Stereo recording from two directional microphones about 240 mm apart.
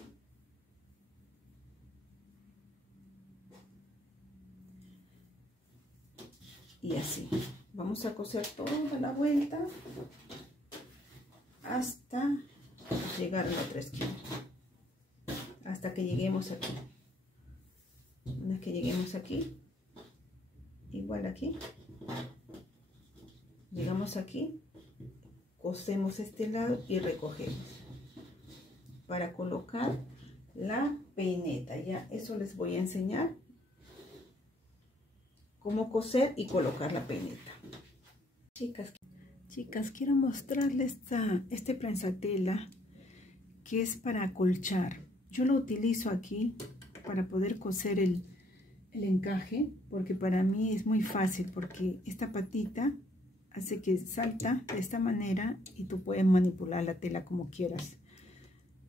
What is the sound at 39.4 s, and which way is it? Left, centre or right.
Speech, left.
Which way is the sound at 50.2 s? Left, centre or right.
Left.